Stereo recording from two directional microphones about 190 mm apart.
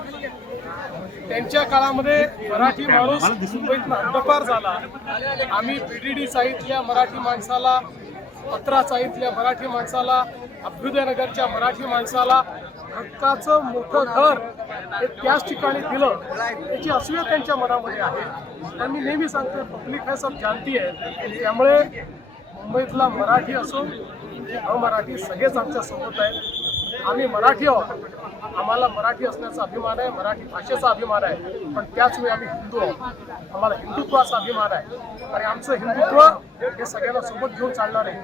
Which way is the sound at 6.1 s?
Centre (ahead or behind).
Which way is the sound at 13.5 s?
15° right (ahead or behind).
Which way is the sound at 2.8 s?
35° left (ahead or behind).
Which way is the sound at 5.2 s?
20° left (ahead or behind).